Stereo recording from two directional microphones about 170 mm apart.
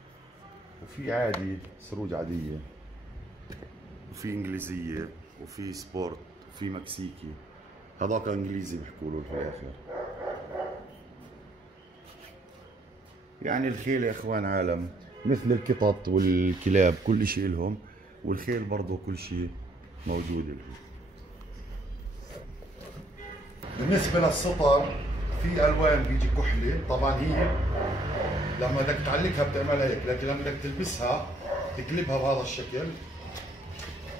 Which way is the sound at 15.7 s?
55° right (ahead or behind).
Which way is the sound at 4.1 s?
15° right (ahead or behind).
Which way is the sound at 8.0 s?
45° right (ahead or behind).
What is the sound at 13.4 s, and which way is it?
Speech, 50° right (ahead or behind).